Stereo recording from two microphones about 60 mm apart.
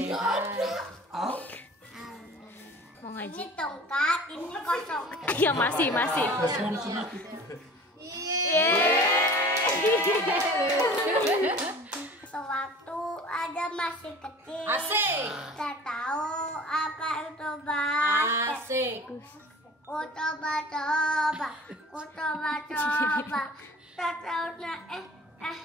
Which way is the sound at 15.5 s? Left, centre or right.
Centre.